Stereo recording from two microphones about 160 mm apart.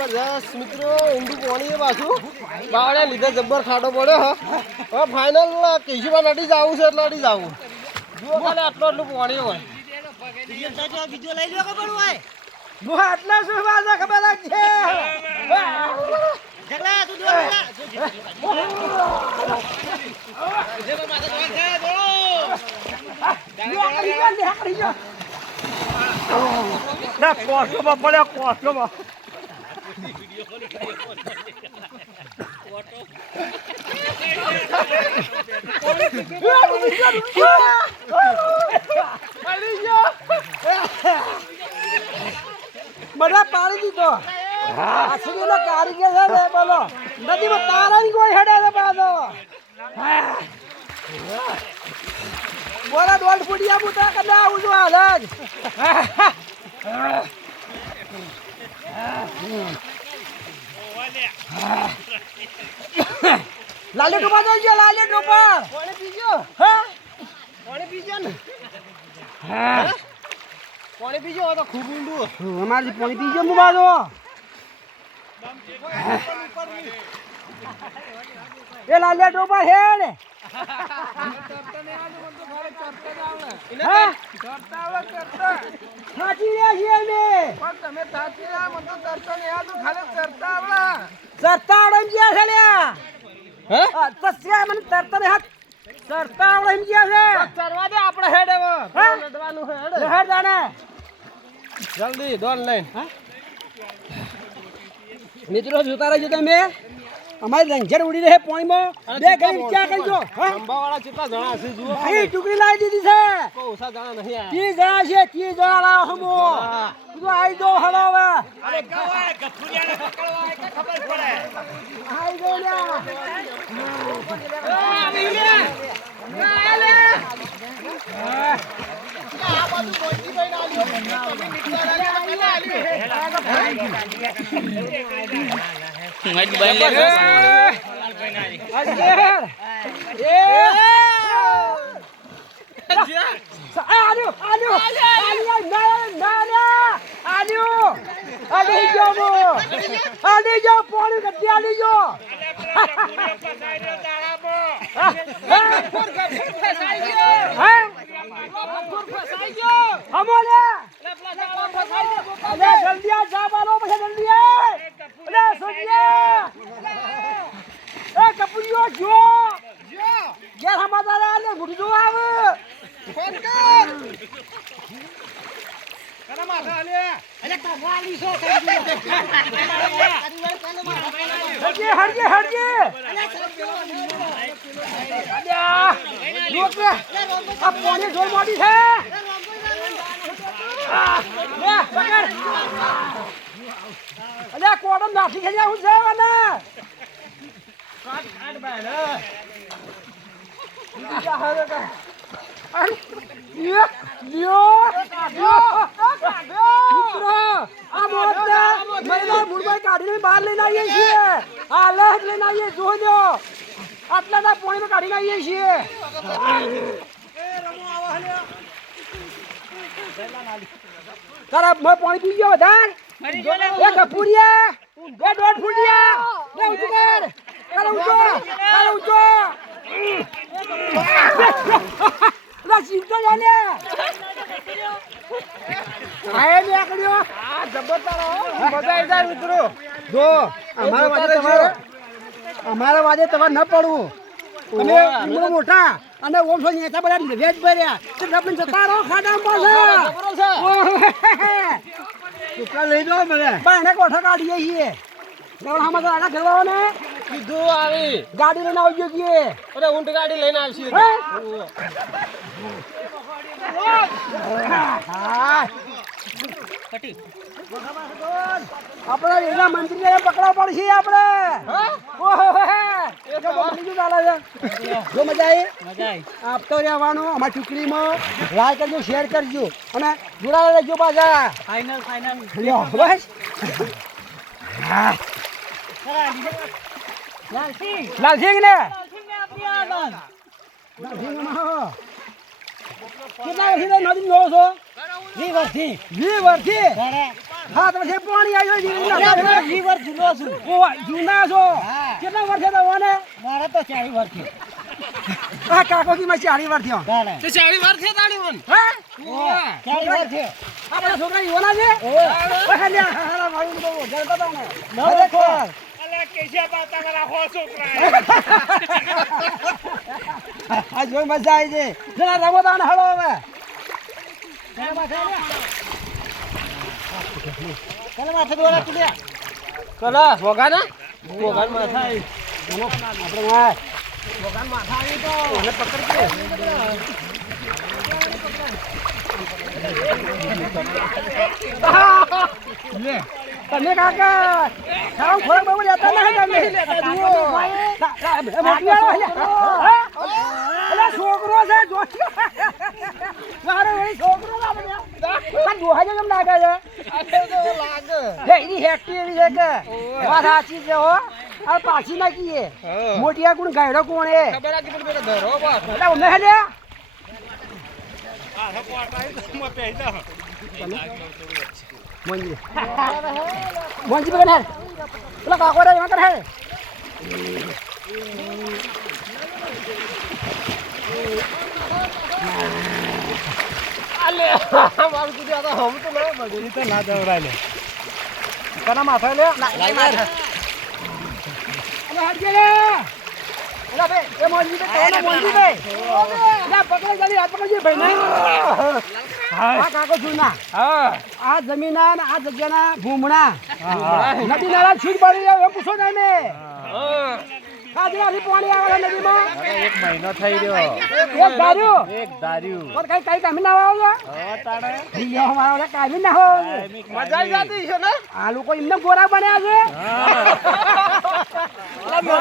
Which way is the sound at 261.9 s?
20° right (ahead or behind).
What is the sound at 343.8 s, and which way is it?
Speech, 20° left (ahead or behind).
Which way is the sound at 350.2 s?
40° left (ahead or behind).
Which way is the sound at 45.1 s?
30° left (ahead or behind).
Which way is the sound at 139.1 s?
40° left (ahead or behind).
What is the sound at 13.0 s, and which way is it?
Speech, 25° left (ahead or behind).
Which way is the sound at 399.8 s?
30° left (ahead or behind).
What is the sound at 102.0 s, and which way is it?
Speech, 20° left (ahead or behind).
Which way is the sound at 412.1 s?
20° left (ahead or behind).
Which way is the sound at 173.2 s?
85° left.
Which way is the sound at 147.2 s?
5° left (ahead or behind).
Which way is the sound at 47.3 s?
40° left (ahead or behind).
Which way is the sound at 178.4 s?
60° left (ahead or behind).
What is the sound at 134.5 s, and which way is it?
Speech, 75° left (ahead or behind).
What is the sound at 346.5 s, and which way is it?
Speech, 40° left (ahead or behind).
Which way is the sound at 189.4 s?
40° left (ahead or behind).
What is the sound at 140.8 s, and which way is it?
Baby cry, 70° left (ahead or behind).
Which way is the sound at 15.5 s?
25° left (ahead or behind).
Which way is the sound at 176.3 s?
85° left.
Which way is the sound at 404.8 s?
35° left (ahead or behind).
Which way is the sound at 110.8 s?
40° left (ahead or behind).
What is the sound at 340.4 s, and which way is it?
Speech, 40° right (ahead or behind).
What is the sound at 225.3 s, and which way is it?
A man's voice, 20° left (ahead or behind).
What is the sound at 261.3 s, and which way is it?
Speech, 10° right (ahead or behind).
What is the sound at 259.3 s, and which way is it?
Speech, 30° left (ahead or behind).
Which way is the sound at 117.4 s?
20° left (ahead or behind).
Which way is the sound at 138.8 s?
70° left (ahead or behind).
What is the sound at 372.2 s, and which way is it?
Speech, 15° left (ahead or behind).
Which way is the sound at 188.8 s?
25° left (ahead or behind).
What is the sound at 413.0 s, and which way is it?
Speech, 35° left (ahead or behind).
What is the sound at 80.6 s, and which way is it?
A man's voice, 30° left (ahead or behind).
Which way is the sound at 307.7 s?
65° left (ahead or behind).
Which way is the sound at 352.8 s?
15° left (ahead or behind).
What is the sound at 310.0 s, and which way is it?
Speech, 20° left (ahead or behind).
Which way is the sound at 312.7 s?
5° left (ahead or behind).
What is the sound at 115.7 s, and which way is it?
Speech, 25° left (ahead or behind).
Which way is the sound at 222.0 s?
30° left (ahead or behind).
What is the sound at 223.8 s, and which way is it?
Speech, 30° left (ahead or behind).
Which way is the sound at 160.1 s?
5° right (ahead or behind).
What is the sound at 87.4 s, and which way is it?
A man's voice, 20° left (ahead or behind).